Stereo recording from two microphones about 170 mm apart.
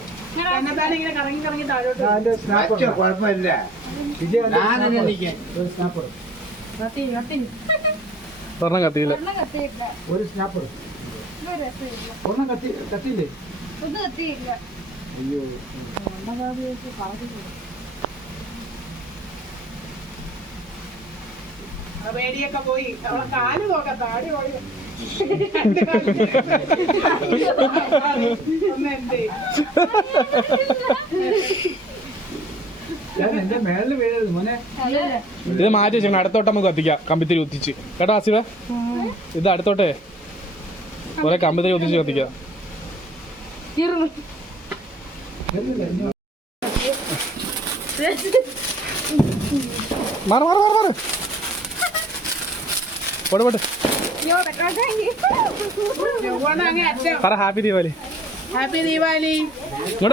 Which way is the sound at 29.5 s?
20° left (ahead or behind).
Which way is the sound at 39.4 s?
35° left (ahead or behind).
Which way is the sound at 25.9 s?
50° left (ahead or behind).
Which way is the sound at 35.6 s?
40° left (ahead or behind).